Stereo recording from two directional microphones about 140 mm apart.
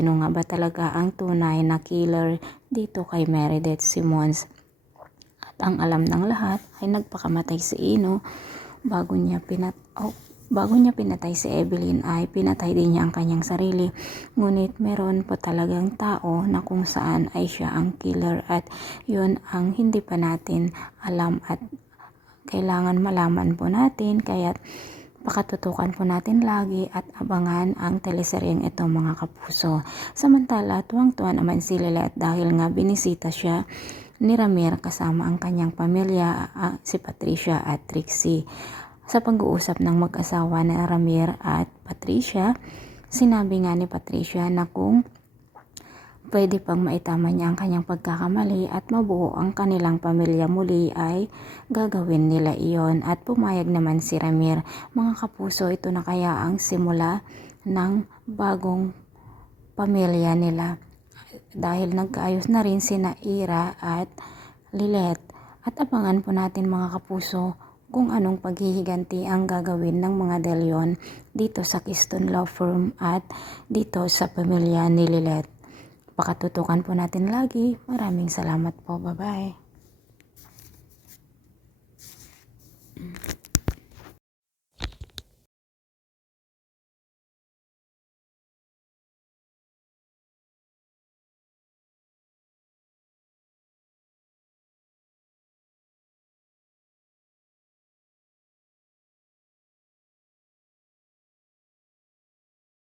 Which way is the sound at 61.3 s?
40° right (ahead or behind).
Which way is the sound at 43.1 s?
40° right (ahead or behind).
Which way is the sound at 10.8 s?
45° right (ahead or behind).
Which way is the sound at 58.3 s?
40° right (ahead or behind).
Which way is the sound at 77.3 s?
35° right (ahead or behind).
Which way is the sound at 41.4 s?
35° right (ahead or behind).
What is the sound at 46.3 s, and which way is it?
A woman's voice, 35° right (ahead or behind).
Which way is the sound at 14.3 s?
45° right (ahead or behind).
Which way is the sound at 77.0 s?
10° right (ahead or behind).